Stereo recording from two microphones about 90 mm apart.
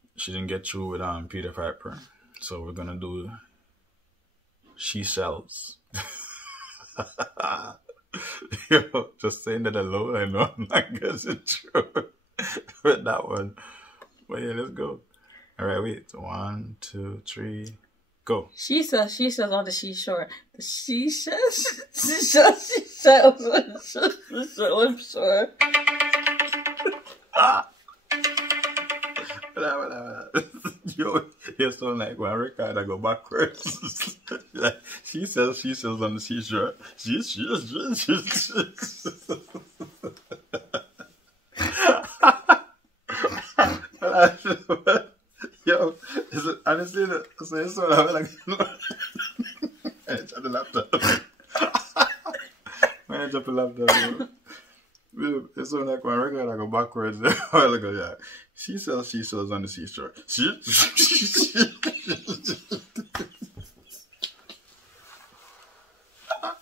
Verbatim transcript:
she didn't get through with um Peter Piper, so we're gonna do She Sells. Yo, just saying that alone, I know I'm not guessing true with that one. But yeah, let's go. All right, wait. One, two, three, go. She sells, she sells on the seashore. The she says, she sells, she sells on the shore. Ah. Yo, you sound like one record I go backwards. Like, she says, she sells on the seashore. She, she, she, she, she. Yo, is it honestly the same song? I'm like, I dropped the laptop. I dropped the laptop. It sounds like one record I go backwards. A while ago, yeah. She sells, she sells on the seashore. She, she, she.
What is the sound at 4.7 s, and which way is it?
Speech, 15° right (ahead or behind).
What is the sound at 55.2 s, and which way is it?
Speech, 30° right (ahead or behind).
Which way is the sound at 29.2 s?
15° right (ahead or behind).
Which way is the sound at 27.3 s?
25° right (ahead or behind).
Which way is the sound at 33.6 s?
25° right (ahead or behind).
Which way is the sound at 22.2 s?
45° left (ahead or behind).